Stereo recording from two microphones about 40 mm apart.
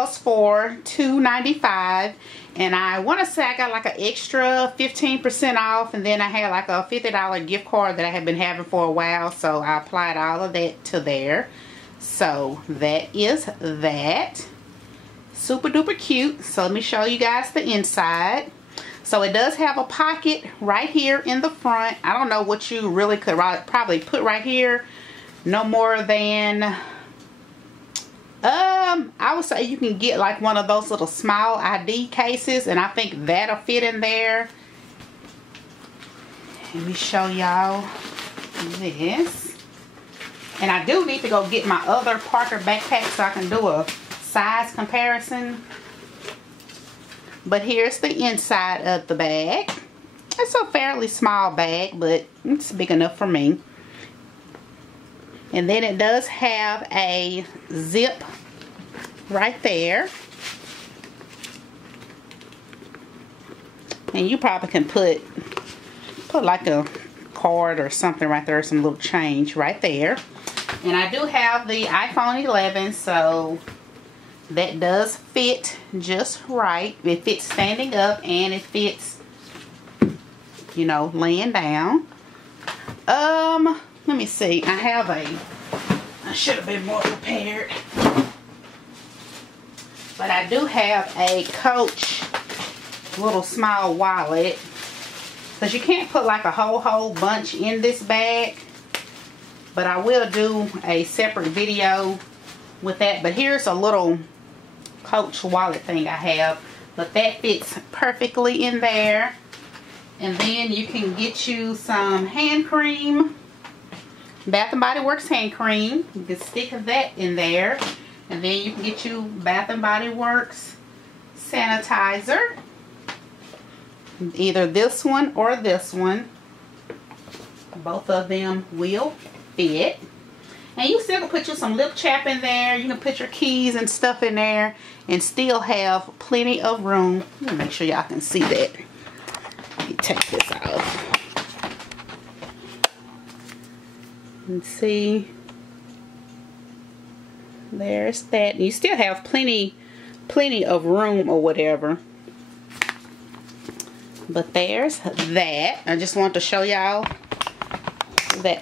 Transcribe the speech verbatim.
for two ninety-five, and I want to say I got like an extra fifteen percent off, and then I had like a fifty dollar gift card that I have been having for a while, so I applied all of that to there. So that is that. Super duper cute. So let me show you guys the inside. So it does have a pocket right here in the front. I don't know what you really could probably put right here. No more than, um, I would say you can get like one of those little small I D cases, and I think that'll fit in there. Let me show y'all this. And I do need to go get my other Parker backpack so I can do a size comparison. But here's the inside of the bag. It's a fairly small bag, but it's big enough for me. And then it does have a zip right there. And you probably can put put like a card or something right there, some little change right there. And I do have the iPhone eleven, so that does fit just right. It fits standing up and it fits, you know, laying down. Um, let me see. I have a, I should have been more prepared. But I do have a Coach little small wallet. Because you can't put like a whole, whole bunch in this bag. But I will do a separate video with that. But here's a little Coach wallet thing I have, but that fits perfectly in there. And then you can get you some hand cream, Bath and Body Works hand cream. You can stick that in there. And then you can get you Bath and Body Works sanitizer, either this one or this one. Both of them will fit. And you still can put you some lip chap in there. You can put your keys and stuff in there and still have plenty of room. Let me make sure y'all can see that. Let me take this off. And see. There's that. You still have plenty, plenty of room or whatever. But there's that. I just want to show y'all that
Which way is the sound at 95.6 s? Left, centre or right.
Centre.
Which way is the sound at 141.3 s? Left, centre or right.
Centre.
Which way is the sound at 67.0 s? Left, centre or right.
Centre.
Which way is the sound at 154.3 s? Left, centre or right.
Left.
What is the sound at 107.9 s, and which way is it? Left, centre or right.
Speech, centre.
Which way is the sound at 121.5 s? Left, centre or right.
Centre.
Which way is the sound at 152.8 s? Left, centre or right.
Centre.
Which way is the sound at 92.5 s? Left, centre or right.
Centre.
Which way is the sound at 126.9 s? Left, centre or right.
Centre.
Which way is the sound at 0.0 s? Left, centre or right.
Centre.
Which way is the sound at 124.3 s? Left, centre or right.
Centre.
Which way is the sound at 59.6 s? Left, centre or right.
Centre.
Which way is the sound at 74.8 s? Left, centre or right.
Centre.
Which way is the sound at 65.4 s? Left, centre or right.
Centre.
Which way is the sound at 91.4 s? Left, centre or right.
Centre.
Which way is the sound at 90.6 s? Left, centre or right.
Centre.